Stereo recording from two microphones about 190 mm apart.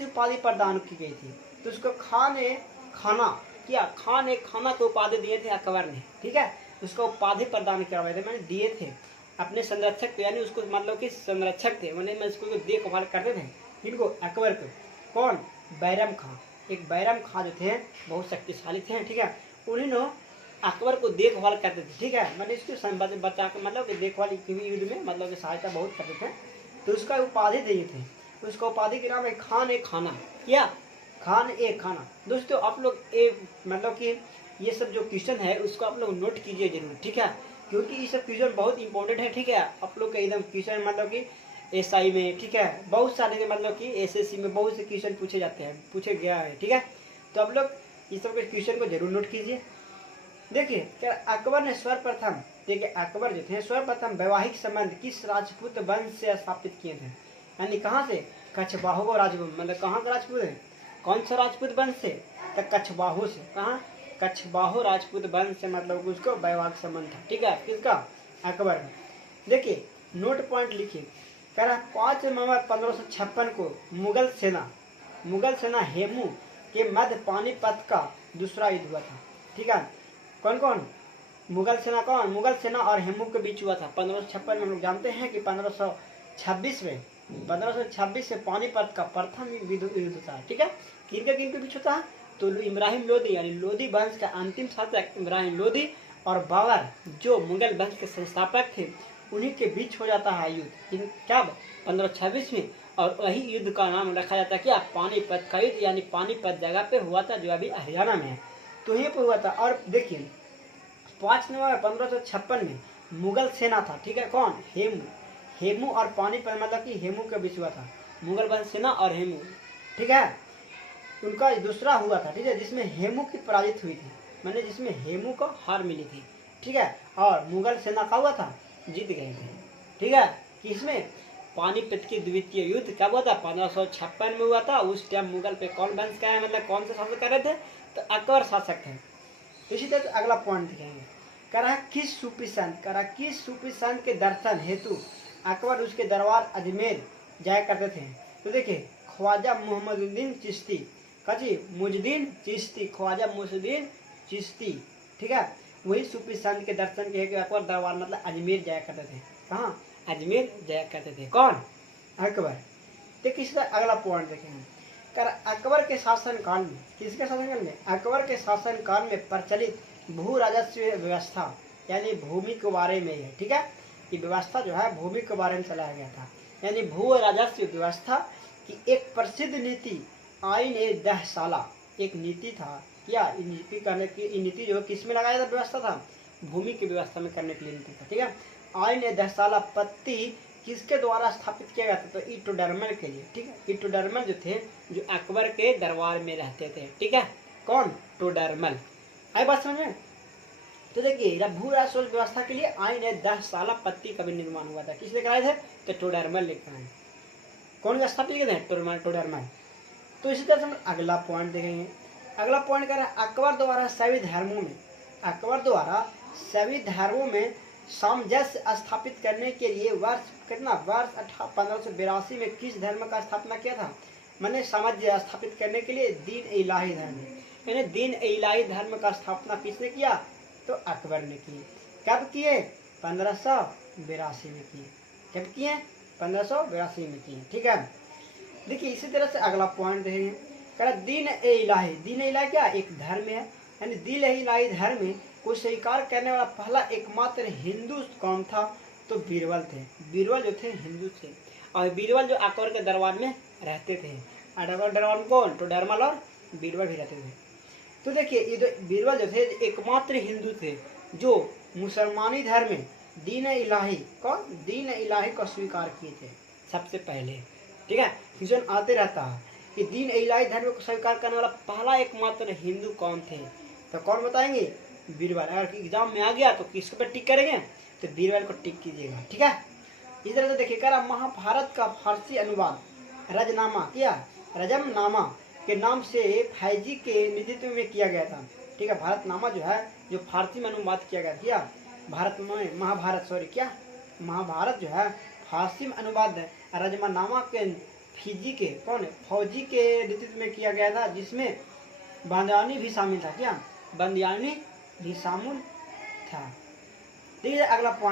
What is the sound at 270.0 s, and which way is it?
Speech, 30° right (ahead or behind).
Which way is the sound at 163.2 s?
25° right (ahead or behind).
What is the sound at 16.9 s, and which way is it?
Speech, 25° right (ahead or behind).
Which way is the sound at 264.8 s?
25° right (ahead or behind).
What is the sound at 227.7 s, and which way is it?
Speech, 30° right (ahead or behind).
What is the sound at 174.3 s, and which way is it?
Speech, 25° right (ahead or behind).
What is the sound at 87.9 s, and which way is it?
Speech, 20° right (ahead or behind).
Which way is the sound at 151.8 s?
25° right (ahead or behind).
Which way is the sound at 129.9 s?
25° right (ahead or behind).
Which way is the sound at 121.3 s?
25° right (ahead or behind).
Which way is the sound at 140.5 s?
25° right (ahead or behind).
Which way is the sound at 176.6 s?
25° right (ahead or behind).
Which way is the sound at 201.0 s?
25° right (ahead or behind).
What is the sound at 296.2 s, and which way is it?
Speech, 25° right (ahead or behind).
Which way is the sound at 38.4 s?
30° right (ahead or behind).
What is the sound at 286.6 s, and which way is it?
Speech, 30° right (ahead or behind).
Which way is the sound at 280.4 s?
30° right (ahead or behind).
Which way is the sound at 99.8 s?
20° right (ahead or behind).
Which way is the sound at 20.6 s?
30° right (ahead or behind).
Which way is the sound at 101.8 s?
30° right (ahead or behind).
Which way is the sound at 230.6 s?
25° right (ahead or behind).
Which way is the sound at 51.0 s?
25° right (ahead or behind).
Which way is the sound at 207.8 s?
25° right (ahead or behind).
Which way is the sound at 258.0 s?
30° right (ahead or behind).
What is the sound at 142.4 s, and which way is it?
Speech, 25° right (ahead or behind).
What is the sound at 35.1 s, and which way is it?
A woman's voice, 25° right (ahead or behind).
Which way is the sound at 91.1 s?
25° right (ahead or behind).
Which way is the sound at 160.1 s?
35° right (ahead or behind).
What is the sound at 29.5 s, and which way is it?
Speech, 30° right (ahead or behind).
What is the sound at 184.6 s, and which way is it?
Speech, 25° right (ahead or behind).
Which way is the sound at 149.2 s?
20° right (ahead or behind).